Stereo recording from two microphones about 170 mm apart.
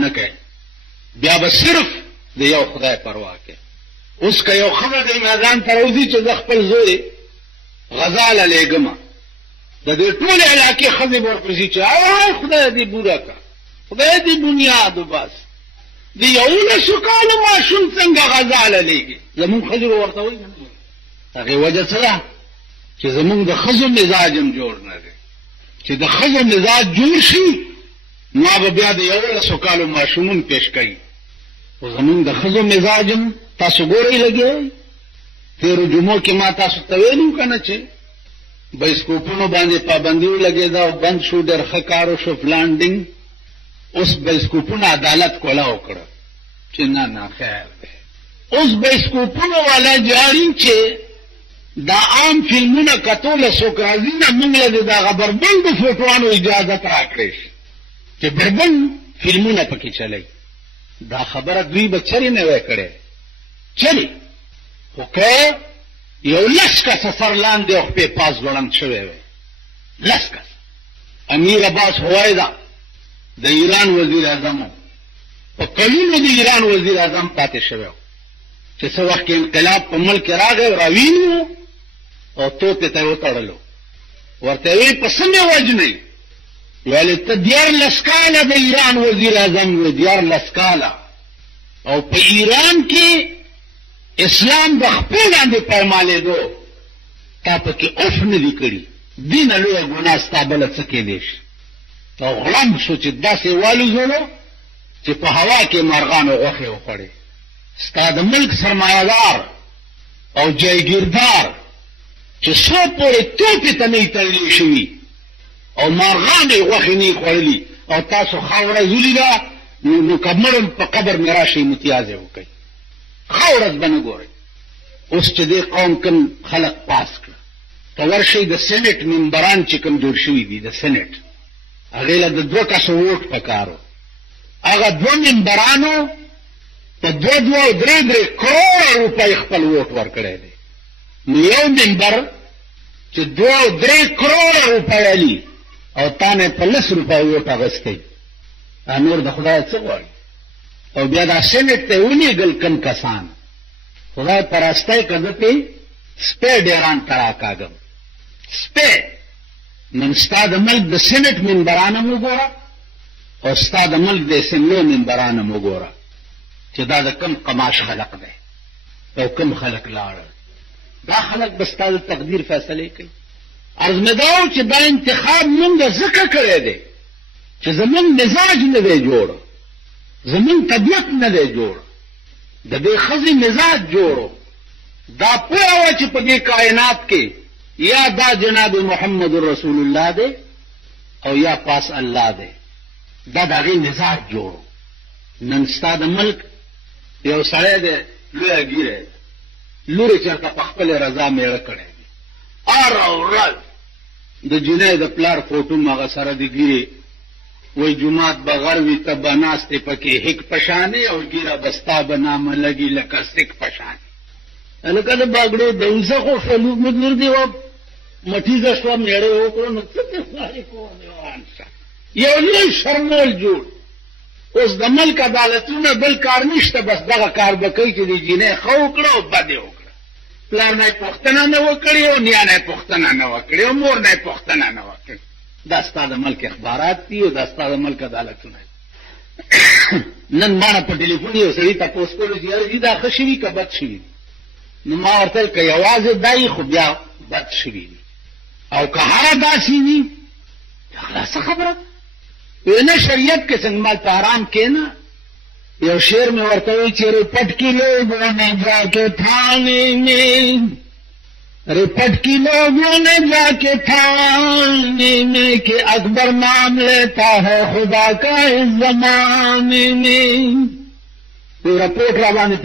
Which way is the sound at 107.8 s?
50° right (ahead or behind).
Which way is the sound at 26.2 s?
Centre (ahead or behind).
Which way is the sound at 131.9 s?
Centre (ahead or behind).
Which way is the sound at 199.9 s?
Centre (ahead or behind).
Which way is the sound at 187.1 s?
Centre (ahead or behind).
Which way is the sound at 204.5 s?
Centre (ahead or behind).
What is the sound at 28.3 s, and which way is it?
A man's voice, centre (ahead or behind).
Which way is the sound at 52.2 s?
Centre (ahead or behind).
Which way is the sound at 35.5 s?
Centre (ahead or behind).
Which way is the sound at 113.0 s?
Centre (ahead or behind).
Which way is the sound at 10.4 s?
Centre (ahead or behind).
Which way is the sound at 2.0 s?
Centre (ahead or behind).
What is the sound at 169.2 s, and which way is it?
A man's voice, centre (ahead or behind).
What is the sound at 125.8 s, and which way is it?
A man's voice, centre (ahead or behind).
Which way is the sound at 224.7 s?
Centre (ahead or behind).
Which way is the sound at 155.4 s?
Centre (ahead or behind).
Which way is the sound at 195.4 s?
Centre (ahead or behind).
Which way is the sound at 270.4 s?
15° right (ahead or behind).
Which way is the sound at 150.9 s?
Centre (ahead or behind).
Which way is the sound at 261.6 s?
Centre (ahead or behind).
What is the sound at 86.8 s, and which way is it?
A man's voice, centre (ahead or behind).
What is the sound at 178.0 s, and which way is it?
A man's voice, centre (ahead or behind).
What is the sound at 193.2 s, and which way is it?
A man's voice, centre (ahead or behind).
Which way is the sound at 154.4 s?
50° right (ahead or behind).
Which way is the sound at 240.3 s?
Centre (ahead or behind).